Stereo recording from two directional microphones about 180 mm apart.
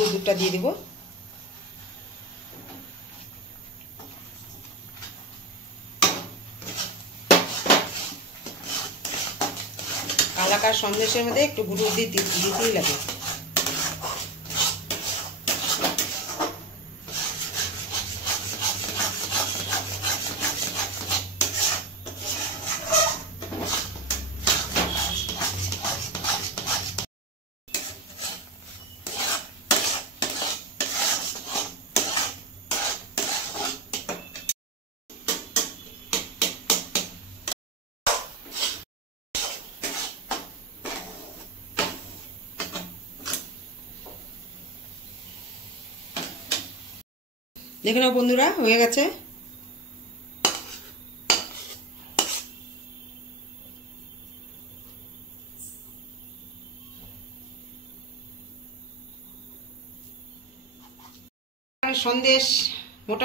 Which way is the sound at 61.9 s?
65° left (ahead or behind).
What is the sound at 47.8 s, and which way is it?
Speech, 45° left (ahead or behind).